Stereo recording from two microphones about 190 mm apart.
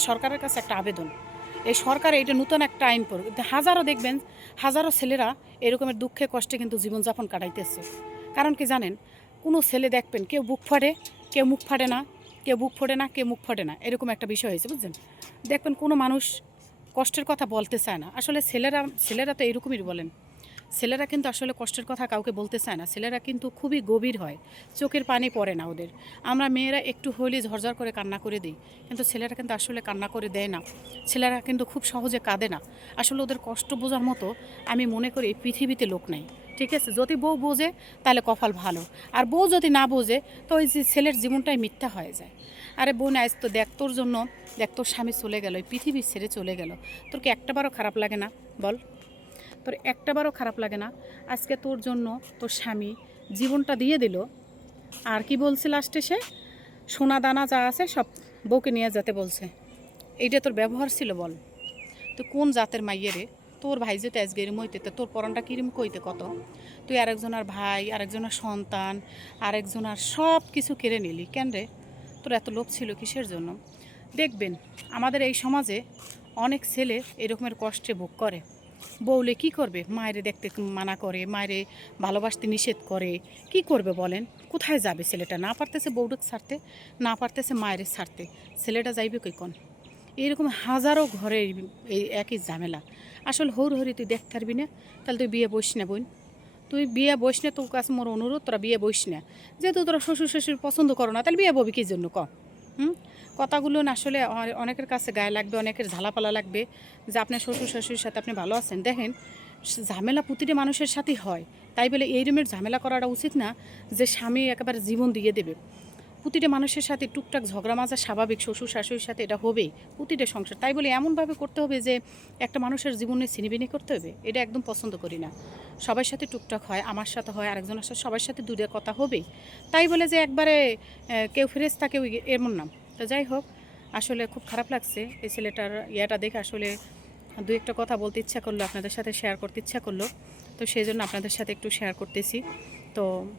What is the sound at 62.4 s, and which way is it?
A woman's voice, centre (ahead or behind).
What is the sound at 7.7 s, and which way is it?
Speech, 10° right (ahead or behind).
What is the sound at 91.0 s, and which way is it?
Speech, 10° right (ahead or behind).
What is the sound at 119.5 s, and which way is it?
Speech, 5° left (ahead or behind).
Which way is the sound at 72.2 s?
5° left (ahead or behind).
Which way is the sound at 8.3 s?
5° left (ahead or behind).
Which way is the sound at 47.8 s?
5° left (ahead or behind).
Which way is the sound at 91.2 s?
5° left (ahead or behind).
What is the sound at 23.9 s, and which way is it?
A woman's voice, 5° left (ahead or behind).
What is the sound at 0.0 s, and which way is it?
Speech, centre (ahead or behind).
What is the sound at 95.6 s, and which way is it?
Speech, centre (ahead or behind).